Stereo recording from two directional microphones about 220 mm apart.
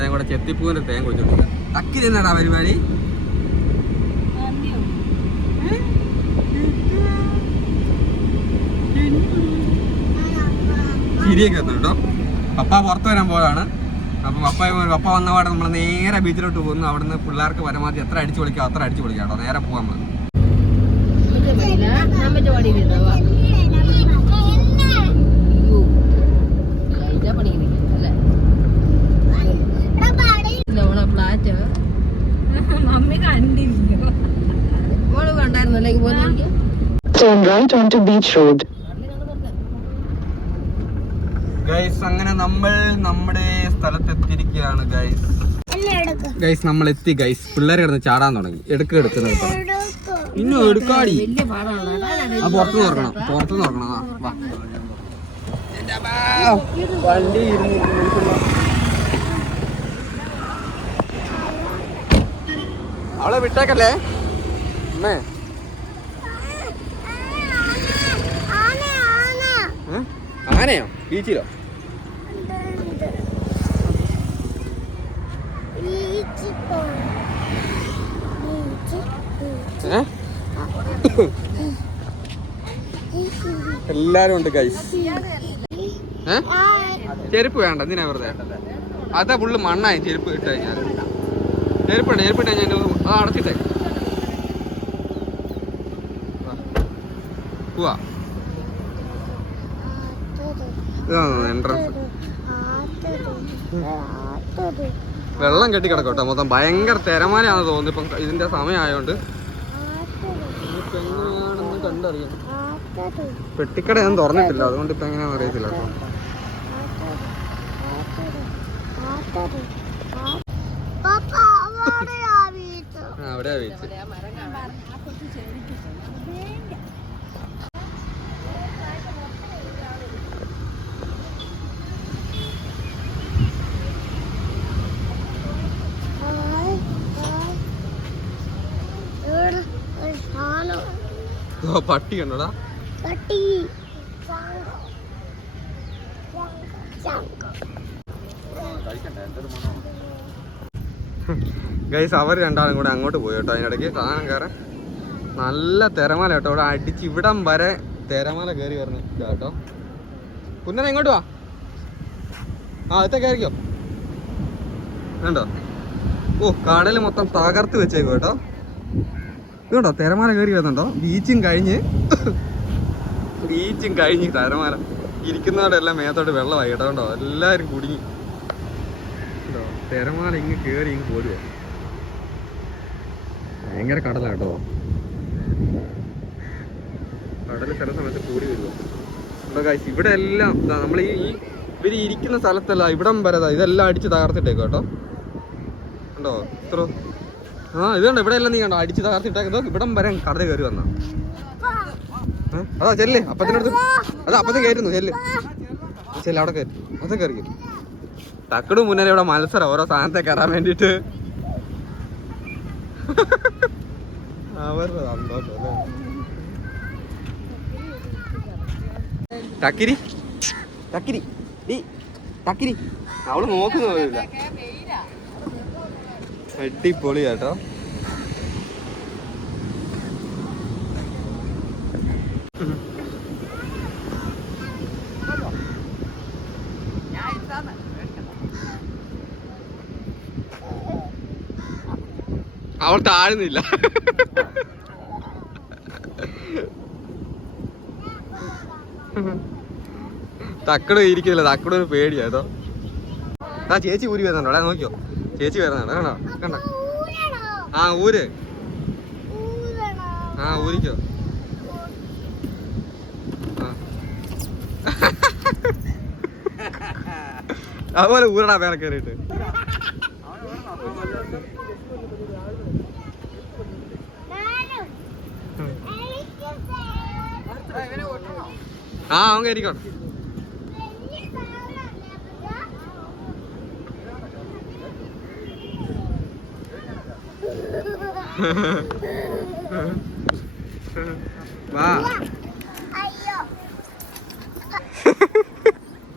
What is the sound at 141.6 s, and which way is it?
Speech, centre (ahead or behind).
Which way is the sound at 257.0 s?
Centre (ahead or behind).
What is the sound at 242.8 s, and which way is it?
Vehicle, 5° right (ahead or behind).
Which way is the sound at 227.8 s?
45° left (ahead or behind).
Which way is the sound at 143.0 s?
25° right (ahead or behind).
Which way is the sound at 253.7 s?
10° right (ahead or behind).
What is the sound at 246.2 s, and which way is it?
Throat clearing, centre (ahead or behind).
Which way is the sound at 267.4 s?
5° right (ahead or behind).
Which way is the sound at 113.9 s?
10° right (ahead or behind).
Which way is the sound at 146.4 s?
35° right (ahead or behind).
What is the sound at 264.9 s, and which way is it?
Honk, 5° right (ahead or behind).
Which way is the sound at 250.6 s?
5° right (ahead or behind).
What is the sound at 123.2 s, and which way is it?
Speech, 5° right (ahead or behind).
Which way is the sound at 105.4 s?
15° right (ahead or behind).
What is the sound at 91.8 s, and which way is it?
Speech, 5° right (ahead or behind).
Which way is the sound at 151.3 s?
10° right (ahead or behind).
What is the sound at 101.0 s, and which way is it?
Speech, 10° right (ahead or behind).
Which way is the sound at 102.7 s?
45° right (ahead or behind).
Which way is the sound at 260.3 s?
5° right (ahead or behind).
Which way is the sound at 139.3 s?
40° right (ahead or behind).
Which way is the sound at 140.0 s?
25° right (ahead or behind).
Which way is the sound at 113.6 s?
10° right (ahead or behind).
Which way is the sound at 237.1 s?
5° right (ahead or behind).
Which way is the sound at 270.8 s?
Centre (ahead or behind).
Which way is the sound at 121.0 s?
20° right (ahead or behind).